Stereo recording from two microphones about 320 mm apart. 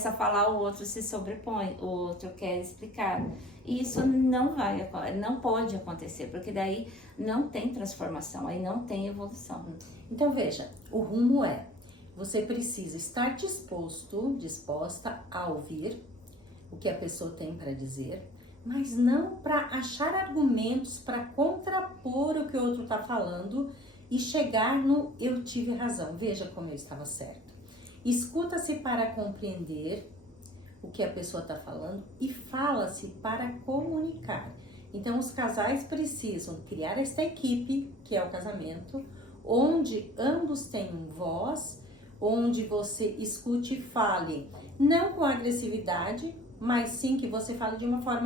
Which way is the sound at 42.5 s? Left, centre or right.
Centre.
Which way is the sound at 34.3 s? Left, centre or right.
Centre.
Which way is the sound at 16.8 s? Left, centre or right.
Centre.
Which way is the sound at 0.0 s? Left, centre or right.
Centre.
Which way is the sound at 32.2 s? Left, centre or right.
Centre.